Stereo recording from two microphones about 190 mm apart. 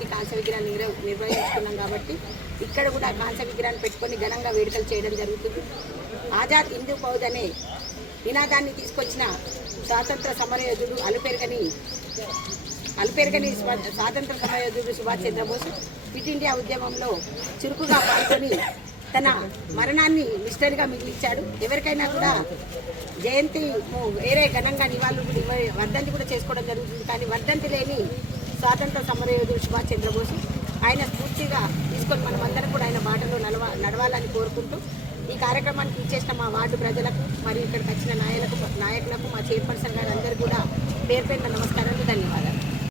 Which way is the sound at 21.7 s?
45° right (ahead or behind).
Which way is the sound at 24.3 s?
40° right (ahead or behind).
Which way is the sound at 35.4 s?
40° right (ahead or behind).